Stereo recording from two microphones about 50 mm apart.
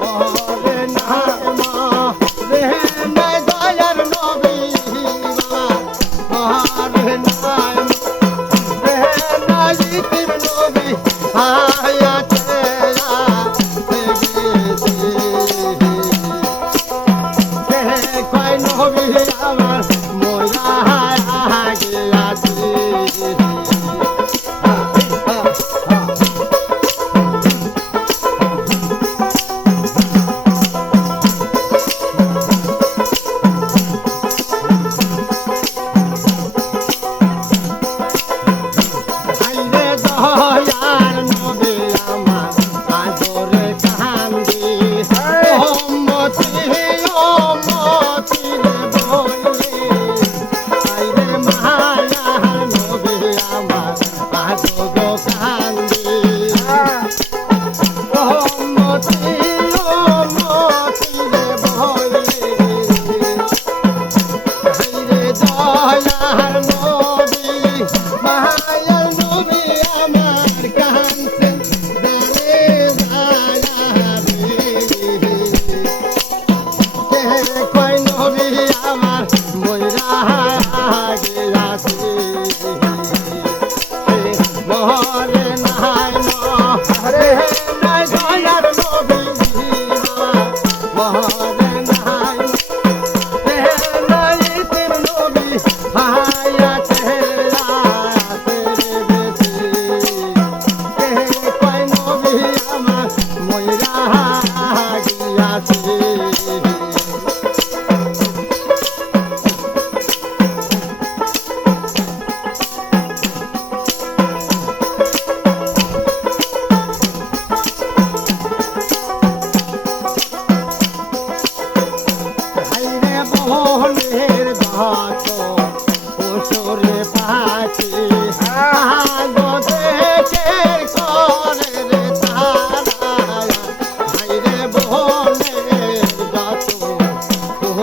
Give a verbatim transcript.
করে না মা রে না দয়ার নবী করে না রে না ইতির নবী আয়াতে কয় নবী আমার মোরা গিয়াছি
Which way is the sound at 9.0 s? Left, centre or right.
Right.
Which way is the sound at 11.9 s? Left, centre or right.
Centre.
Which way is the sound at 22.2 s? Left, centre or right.
Centre.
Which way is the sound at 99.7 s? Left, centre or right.
Right.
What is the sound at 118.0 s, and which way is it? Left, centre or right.
Music, right.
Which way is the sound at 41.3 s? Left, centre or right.
Right.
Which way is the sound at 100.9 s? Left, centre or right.
Right.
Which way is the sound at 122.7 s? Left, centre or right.
Right.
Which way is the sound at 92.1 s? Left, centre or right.
Right.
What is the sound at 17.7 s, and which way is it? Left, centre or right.
Music, right.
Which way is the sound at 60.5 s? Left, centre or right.
Right.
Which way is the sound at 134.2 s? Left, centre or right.
Centre.